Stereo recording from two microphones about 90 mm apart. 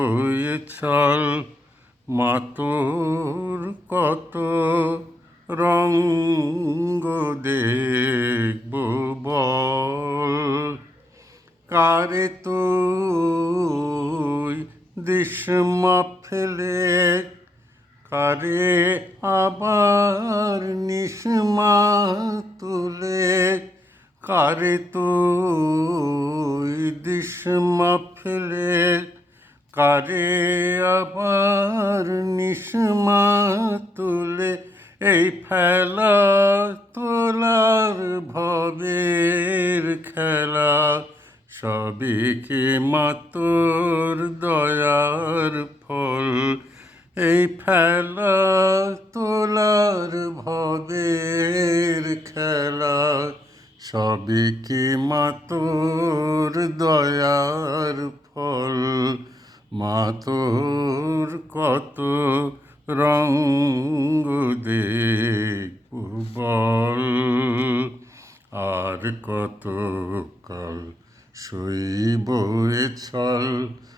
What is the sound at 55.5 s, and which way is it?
Mantra, 40° right (ahead or behind).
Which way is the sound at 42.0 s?
15° right (ahead or behind).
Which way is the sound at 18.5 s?
25° right (ahead or behind).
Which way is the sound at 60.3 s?
45° right (ahead or behind).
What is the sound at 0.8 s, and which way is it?
Mantra, 15° right (ahead or behind).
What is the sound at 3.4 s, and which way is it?
Mantra, 20° right (ahead or behind).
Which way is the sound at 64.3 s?
20° right (ahead or behind).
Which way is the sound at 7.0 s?
25° right (ahead or behind).